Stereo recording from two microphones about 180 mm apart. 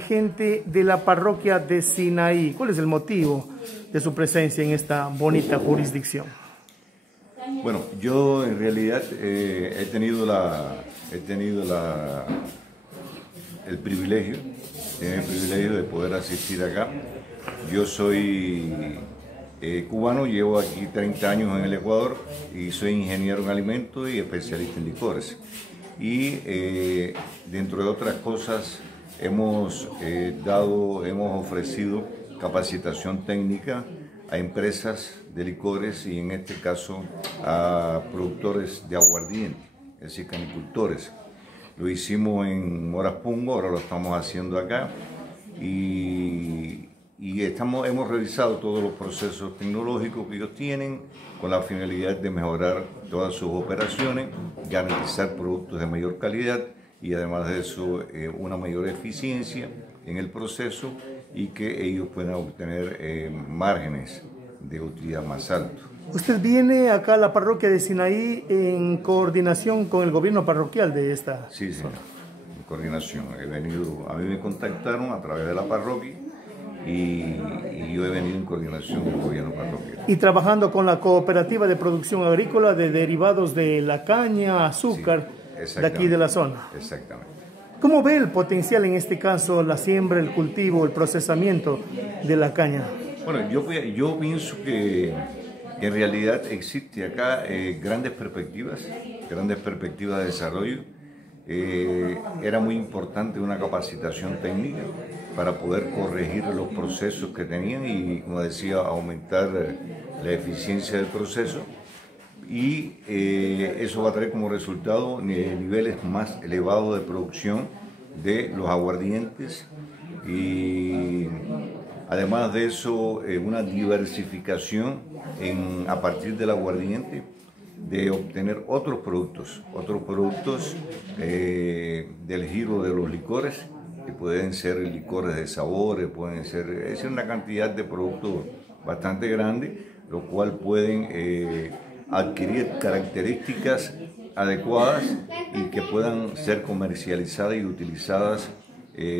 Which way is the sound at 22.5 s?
Centre (ahead or behind).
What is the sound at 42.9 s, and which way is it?
A man's voice, 5° right (ahead or behind).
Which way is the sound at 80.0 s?
20° right (ahead or behind).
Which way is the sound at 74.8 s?
5° right (ahead or behind).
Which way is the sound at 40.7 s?
5° right (ahead or behind).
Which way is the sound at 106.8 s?
10° right (ahead or behind).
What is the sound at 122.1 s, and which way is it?
Speech, centre (ahead or behind).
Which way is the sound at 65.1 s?
5° right (ahead or behind).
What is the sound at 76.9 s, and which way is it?
Speech, 5° right (ahead or behind).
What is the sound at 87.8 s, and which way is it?
A man's voice, 15° right (ahead or behind).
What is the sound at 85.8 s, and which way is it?
Speech, 15° right (ahead or behind).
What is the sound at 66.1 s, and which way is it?
Speech, 20° right (ahead or behind).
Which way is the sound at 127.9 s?
5° right (ahead or behind).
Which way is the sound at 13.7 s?
5° right (ahead or behind).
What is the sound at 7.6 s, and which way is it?
Speech, centre (ahead or behind).